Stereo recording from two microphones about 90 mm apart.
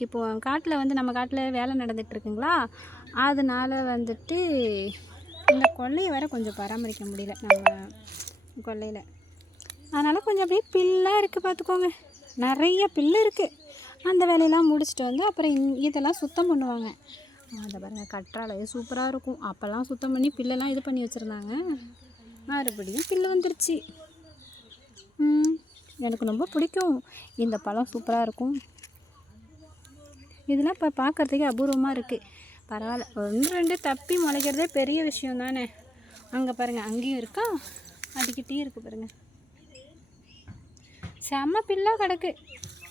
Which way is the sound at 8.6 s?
30° left (ahead or behind).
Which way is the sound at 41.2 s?
20° left (ahead or behind).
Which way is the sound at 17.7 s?
35° left (ahead or behind).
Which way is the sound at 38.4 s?
20° left (ahead or behind).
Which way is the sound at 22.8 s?
60° left (ahead or behind).